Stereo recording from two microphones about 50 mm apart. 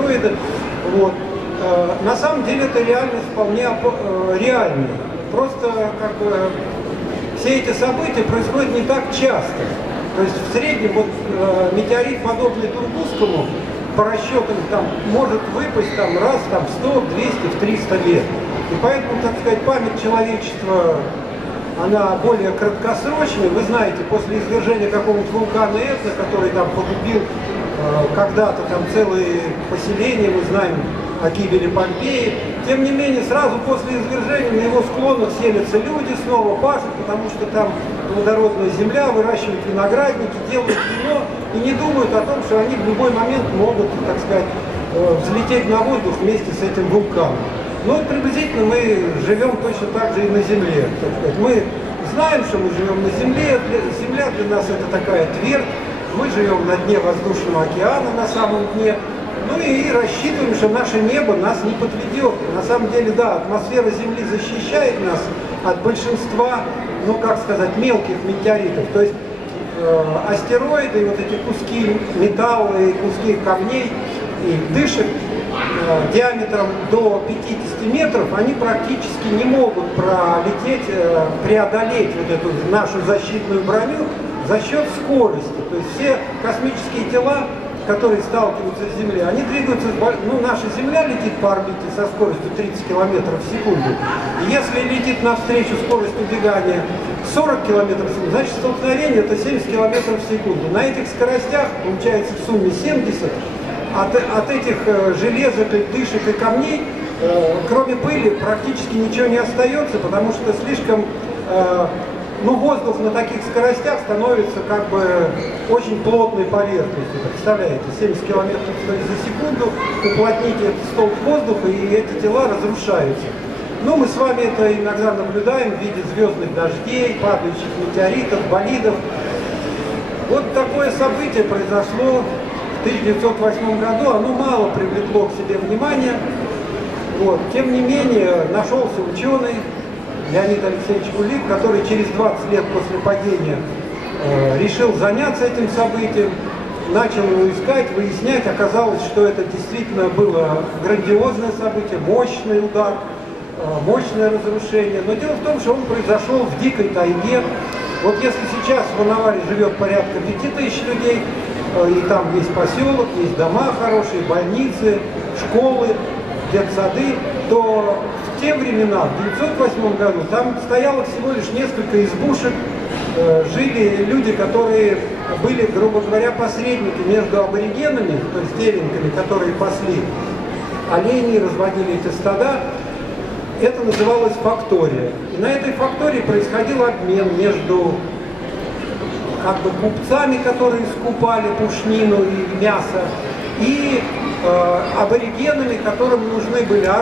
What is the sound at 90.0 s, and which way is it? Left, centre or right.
A man's voice, centre.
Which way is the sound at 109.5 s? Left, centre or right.
Right.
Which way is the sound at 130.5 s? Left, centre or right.
Centre.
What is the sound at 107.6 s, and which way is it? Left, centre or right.
A man's voice, centre.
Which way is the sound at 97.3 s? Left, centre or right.
Centre.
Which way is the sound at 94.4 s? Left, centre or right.
Centre.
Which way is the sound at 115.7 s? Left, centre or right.
Right.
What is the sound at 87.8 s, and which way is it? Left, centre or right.
A man's voice, right.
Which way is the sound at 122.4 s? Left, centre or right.
Centre.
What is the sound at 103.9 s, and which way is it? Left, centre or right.
A man's voice, centre.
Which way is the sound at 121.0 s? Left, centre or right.
Right.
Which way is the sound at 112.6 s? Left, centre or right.
Right.